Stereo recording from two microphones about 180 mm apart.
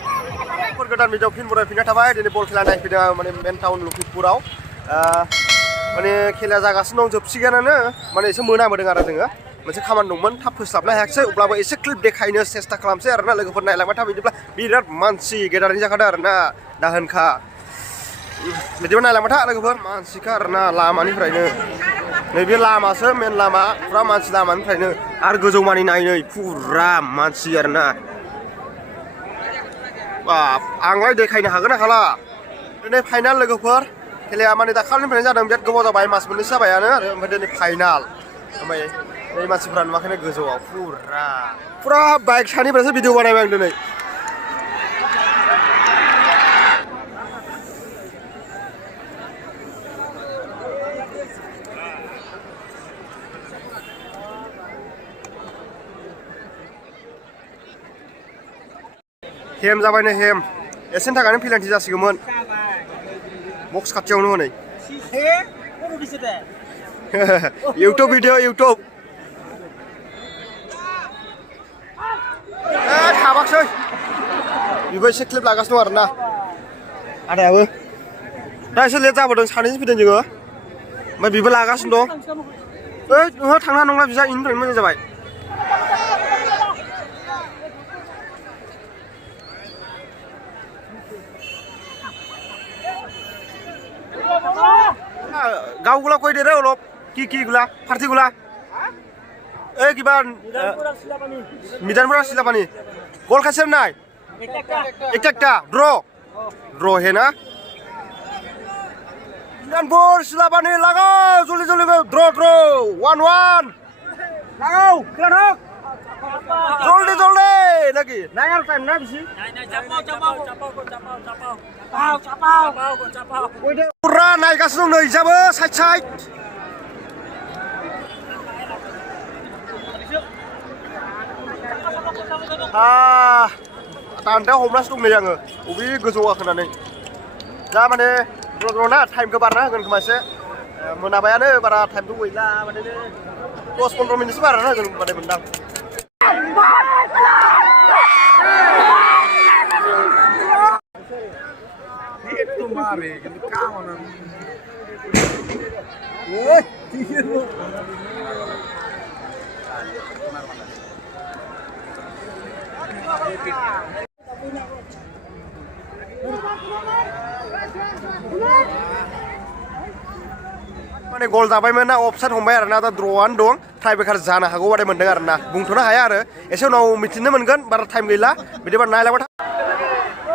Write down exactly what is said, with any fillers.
गोदान video fin बरायफिननाय थाबाय दिनै बल खेला नायफैदों माने मेन टाउन लखिमपुराव माने खेलाया जागासिनो दं जोबसिगोनानो माने एसे मोनामोदों आरो जोङो मोनसे खामानि दंमोन थाब फोस्लाबनो हायाखिसै अब्लाबो एसे क्लिप देखायनो सेस्था खालामसै आरोना लोगोफोर नायलांबाय था बिदिब्ला बिराद मानसि गेदारिं जाखादों आरोना दाहोनखा बिदिबा नायलांबाय था लोगोफोर मानसिखा आरोना लामानिफ्रायनो नैबे लामासो मेन लामा फुरा मानसि लामानिफ्रायनो आरो गोजौमानि नायनै फुरा मानसि आरोना बाब आंलाय देखायनो हागोन ना हाला दिनै फाइनाल लोगोफोर खेलाया माने दाखालिनिफ्रायनो जादों बिराद गोबाव जाबाय मास मोननैसो जाबायानो आरो ओमफ्राय दिनै फाइनाल ओमफ्राय नै मानसिफ्रा नुवाखैनो गोजौआव फुरा फुरा बाइक सानिफ्रायसो भिडिअ बानायबाय आं दिनै हेम जाबायनो हेम एसेनि थाखायनो पेनाल्टि जासिगौमोन बक्स खाथियावनो हनै इउटुब भिडिअ इउटुब थाबाखसै बेबो एसे क्लिप लागासिनो दं आरोना आदायाबो दा एसे लेट जाबोदों सानैजों फैदों जोङो ओमफ्राय बेबो लागासिनो दं ओइ नोंहा थांना नंला बिजा इनिफ्रायनो मोजां जाबाय गावगुला কৈ দে রে অলপ কি কি গুলা পার্টিগুলা এই কিবা মিদানপুরা শিলাপানি গোল খাইছে নাই একটা একটা ড্র ড্র হে না মিদানপুর শিলাপানি লাগাও জলদি জলদি ড্র ড্র ওয়ান ওয়ান লাগাও খেলা হোক জলদি জলদি নাকি নাই আর টাইম না বেশি নাই নাই চাপাও চাপাও চাপাও চাপাও চাপাও চাপাও চাপাও চাপাও কই দে পুরা নাইগাसिनो दं नै जाबो साइड साइड आ दान्दा हमनासो दं नै आङो अबे गोजौआ खोनानै दा माने र'ना टाइमखौ बारना होगोन खोमा एसे मोनाबायानो बारा टाइमथ' गैला माने दस पन्द्र' मिनिटसो बारना होगोन बादि मोनदां itu mari gitu kawan eh tiru माने गल जाबायमोन ना अफसाइड हमबाय आरोना दा ड्रआनो दं टाइब्रेकार जानो हागौ बादि मोनदों आरोना बुंथ'नो हाया आरो एसे उनाव मिथिनो मोनगोन बारा टाइम गैला बिदिबा नायलांबाय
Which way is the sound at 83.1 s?
20° left (ahead or behind).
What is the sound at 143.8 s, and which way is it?
Speech, 5° right (ahead or behind).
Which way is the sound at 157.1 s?
50° left (ahead or behind).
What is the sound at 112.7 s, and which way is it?
A man's voice, 5° right (ahead or behind).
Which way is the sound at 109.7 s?
10° right (ahead or behind).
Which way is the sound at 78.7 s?
10° left (ahead or behind).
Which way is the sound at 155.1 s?
65° left (ahead or behind).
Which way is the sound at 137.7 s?
5° right (ahead or behind).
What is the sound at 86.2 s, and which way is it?
Chatter, 60° left (ahead or behind).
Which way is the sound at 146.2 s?
30° left (ahead or behind).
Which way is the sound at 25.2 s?
10° left (ahead or behind).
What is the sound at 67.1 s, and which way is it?
A man's voice, 30° left (ahead or behind).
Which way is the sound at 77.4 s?
50° left (ahead or behind).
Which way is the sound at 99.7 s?
5° left (ahead or behind).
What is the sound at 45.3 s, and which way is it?
Chicken, 70° left (ahead or behind).